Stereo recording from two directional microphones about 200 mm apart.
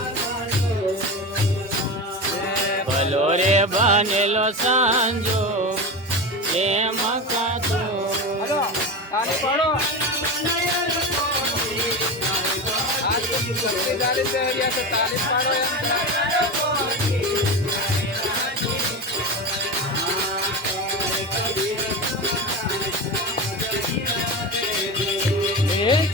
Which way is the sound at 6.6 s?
35° right (ahead or behind).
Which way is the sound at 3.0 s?
35° right (ahead or behind).